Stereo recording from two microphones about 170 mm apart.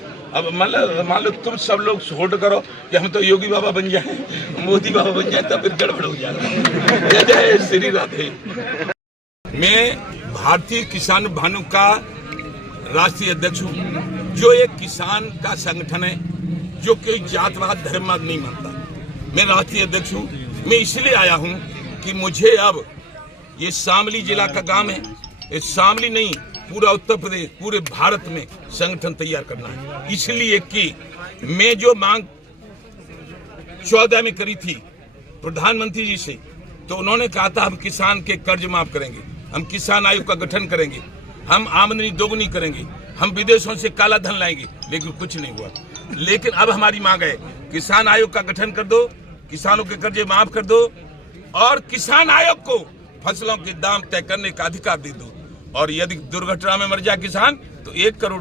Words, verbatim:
अब मतलब मान लो तुम सब लोग सपोर्ट करो कि हम तो योगी बाबा बन जाए, मोदी बाबा बन जाए, तब फिर गड़बड़ हो जाएगा। जय श्री राधे। मैं भारतीय किसान भानु का राष्ट्रीय अध्यक्ष हूँ, जो एक किसान का संगठन है जो कोई जातवाद धर्मवाद नहीं मानता। मैं राष्ट्रीय अध्यक्ष हूँ। मैं इसलिए आया हूँ कि मुझे अब ये शामली जिला का काम है, ये शामली नहीं पूरा उत्तर प्रदेश पूरे भारत में संगठन तैयार करना है। इसलिए कि मैं जो मांग चौदह में करी थी प्रधानमंत्री जी से, तो उन्होंने कहा था हम किसान के कर्ज माफ करेंगे, हम किसान आयोग का गठन करेंगे, हम आमदनी दोगुनी करेंगे, हम विदेशों से काला धन लाएंगे, लेकिन कुछ नहीं हुआ। लेकिन अब हमारी मांग है किसान आयोग का गठन कर दो, किसानों के कर्जे माफ कर दो और किसान आयोग को फसलों के दाम तय करने का अधिकार दे दो। और यदि दुर्घटना में मर जाए किसान तो एक करोड़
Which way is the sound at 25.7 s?
40° left (ahead or behind).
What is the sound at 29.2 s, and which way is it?
Speech, 25° left (ahead or behind).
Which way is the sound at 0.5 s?
10° left (ahead or behind).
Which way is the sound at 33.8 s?
40° left (ahead or behind).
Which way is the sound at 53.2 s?
25° left (ahead or behind).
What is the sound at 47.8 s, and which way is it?
A man's voice, 35° left (ahead or behind).